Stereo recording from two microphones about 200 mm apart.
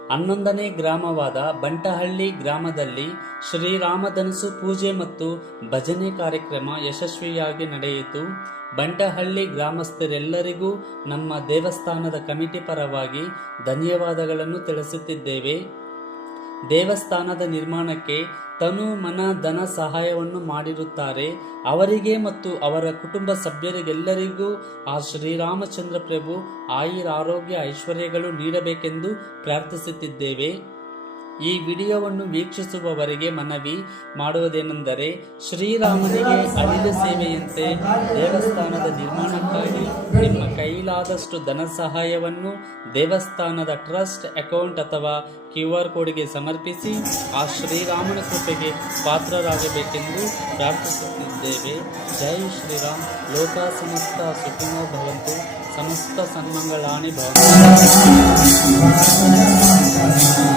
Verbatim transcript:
ಹನ್ನೊಂದನೇ ಗ್ರಾಮವಾದ ಬಂಟಹಳ್ಳಿ ಗ್ರಾಮದಲ್ಲಿ ಶ್ರೀರಾಮಧನಸ್ಸು ಪೂಜೆ ಮತ್ತು ಭಜನೆ ಕಾರ್ಯಕ್ರಮ ಯಶಸ್ವಿಯಾಗಿ ನಡೆಯಿತು. ಬಂಟಹಳ್ಳಿ ಗ್ರಾಮಸ್ಥರೆಲ್ಲರಿಗೂ ನಮ್ಮ ದೇವಸ್ಥಾನದ ಕಮಿಟಿ ಪರವಾಗಿ ಧನ್ಯವಾದಗಳನ್ನು ತಿಳಿಸುತ್ತಿದ್ದೇವೆ. ದೇವಸ್ಥಾನದ ನಿರ್ಮಾಣಕ್ಕೆ ತನು ಮನ ಧನ ಸಹಾಯವನ್ನು ಮಾಡಿರುತ್ತಾರೆ. ಅವರಿಗೆ ಮತ್ತು ಅವರ ಕುಟುಂಬ ಸಭ್ಯರಿಗೆಲ್ಲರಿಗೂ ಆ ಶ್ರೀರಾಮಚಂದ್ರ ಪ್ರಭು ಆಯುರ ಆರೋಗ್ಯ ಐಶ್ವರ್ಯಗಳು ನೀಡಬೇಕೆಂದು ಪ್ರಾರ್ಥಿಸುತ್ತಿದ್ದೇವೆ. ಈ ವಿಡಿಯೋವನ್ನು ವೀಕ್ಷಿಸುವವರಿಗೆ ಮನವಿ ಮಾಡುವುದೇನೆಂದರೆ, ಶ್ರೀರಾಮನಿಗೆ ಅಳಿಲು ಸೇವೆಯಂತೆ ದೇವಸ್ಥಾನದ ನಿರ್ಮಾಣಕ್ಕಾಗಿ ನಿಮ್ಮ ಕೈಲಾದಷ್ಟು ಧನ ಸಹಾಯವನ್ನು ದೇವಸ್ಥಾನದ ಟ್ರಸ್ಟ್ ಅಕೌಂಟ್ ಅಥವಾ ಕ್ಯೂ ಆರ್ ಕೋಡ್ಗೆ ಸಮರ್ಪಿಸಿ ಆ ಶ್ರೀರಾಮನ ಕೃಪೆಗೆ ಪಾತ್ರರಾಗಬೇಕೆಂದು ಪ್ರಾರ್ಥಿಸುತ್ತಿದ್ದೇವೆ. ಜೈ ಶ್ರೀರಾಮ್. ಲೋಕ ಸಮಸ್ತ ಸುಖಿನೋ ಭವಂತು. ಸಮಸ್ತ ಸನ್ಮಂಗಳಾನಿ ಭವಂತು.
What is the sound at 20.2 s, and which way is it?
Speech, 25° right (ahead or behind).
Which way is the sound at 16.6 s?
25° right (ahead or behind).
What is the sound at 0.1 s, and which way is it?
A man's voice, 25° right (ahead or behind).